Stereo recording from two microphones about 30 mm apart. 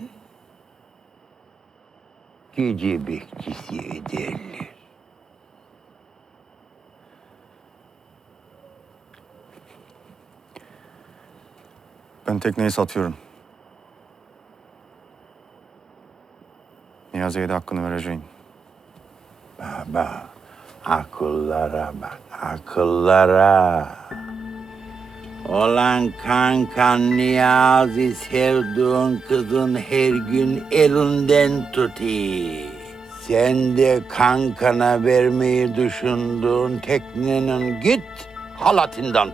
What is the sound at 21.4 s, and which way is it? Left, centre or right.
Speech, centre.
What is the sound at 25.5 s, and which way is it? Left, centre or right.
Music, centre.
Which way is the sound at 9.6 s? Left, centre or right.
Centre.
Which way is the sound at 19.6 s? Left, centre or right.
Centre.